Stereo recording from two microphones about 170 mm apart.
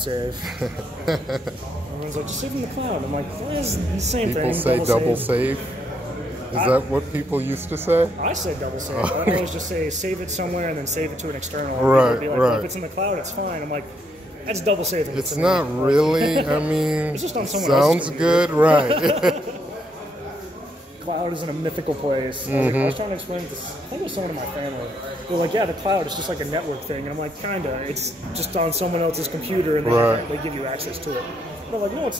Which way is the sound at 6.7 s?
10° right (ahead or behind).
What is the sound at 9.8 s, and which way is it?
Speech, 45° right (ahead or behind).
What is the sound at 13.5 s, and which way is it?
Speech, 50° right (ahead or behind).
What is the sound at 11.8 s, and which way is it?
Speech, 5° right (ahead or behind).